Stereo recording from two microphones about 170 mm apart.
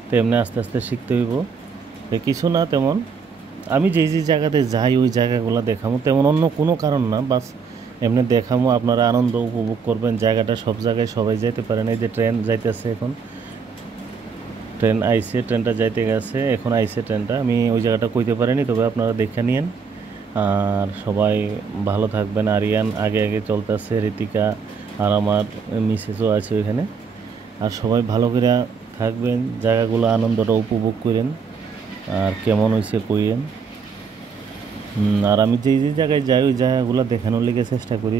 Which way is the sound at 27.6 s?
20° right (ahead or behind).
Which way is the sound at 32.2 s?
10° right (ahead or behind).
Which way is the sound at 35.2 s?
20° right (ahead or behind).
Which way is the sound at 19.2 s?
15° right (ahead or behind).